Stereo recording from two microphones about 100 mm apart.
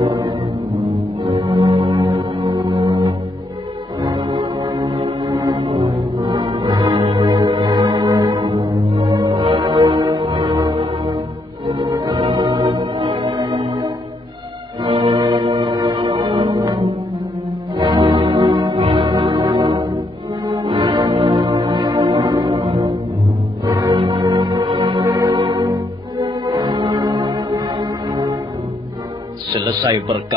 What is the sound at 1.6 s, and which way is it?
Music, 35° right (ahead or behind).